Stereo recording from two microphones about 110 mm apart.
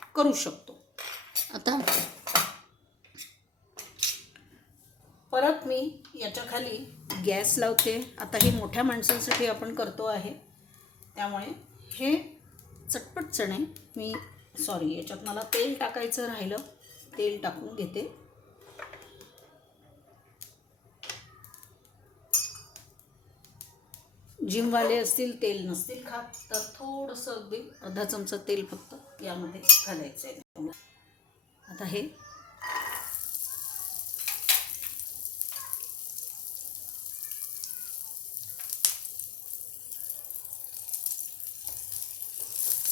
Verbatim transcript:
करू शकतो. आता परत मी याच्या खाली गॅस लावते. आता हे मोठ्या माणसांसाठी आपण करतो आहे, त्यामुळे हे चटपट चणे मी सॉरी याच्यात मला तेल टाकायचं राहिलं, तेल टाकून घेते. जिमवाले असतील, तेल नसतील खात, तर थोडंसं अगदी अर्धा चमचा तेल फक्त यामध्ये घालायचं आहे. आता हे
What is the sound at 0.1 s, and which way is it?
Speech, centre (ahead or behind).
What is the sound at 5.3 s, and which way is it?
A woman's voice, 20° left (ahead or behind).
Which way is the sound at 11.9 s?
10° left (ahead or behind).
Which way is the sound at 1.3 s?
40° right (ahead or behind).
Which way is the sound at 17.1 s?
35° left (ahead or behind).